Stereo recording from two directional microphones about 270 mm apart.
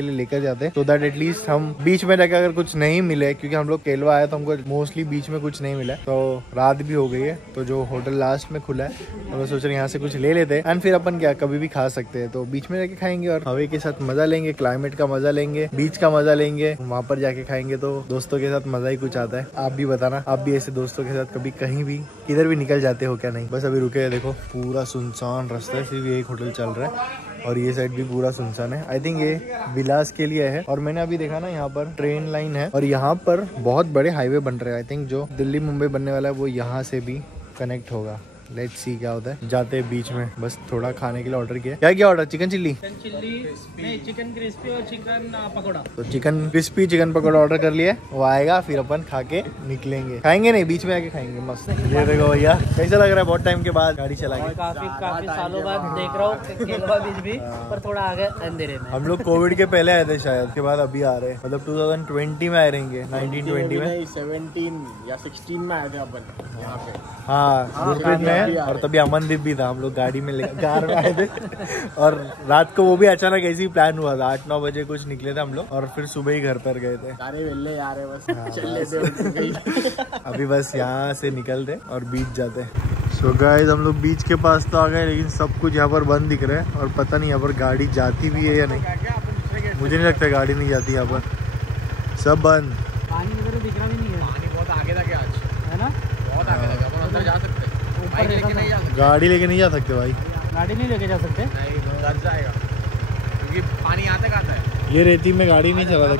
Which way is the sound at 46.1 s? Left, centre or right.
Centre.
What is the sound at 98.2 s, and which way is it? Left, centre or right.
Speech, right.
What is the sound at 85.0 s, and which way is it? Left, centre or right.
Speech, centre.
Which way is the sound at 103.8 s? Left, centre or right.
Right.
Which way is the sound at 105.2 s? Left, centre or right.
Left.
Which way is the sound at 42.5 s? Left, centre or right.
Centre.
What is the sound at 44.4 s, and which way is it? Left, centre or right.
Speech, left.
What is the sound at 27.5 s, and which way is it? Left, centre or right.
A man's voice, centre.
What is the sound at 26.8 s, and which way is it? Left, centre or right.
Speech, right.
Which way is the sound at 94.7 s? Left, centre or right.
Right.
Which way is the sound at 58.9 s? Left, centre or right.
Centre.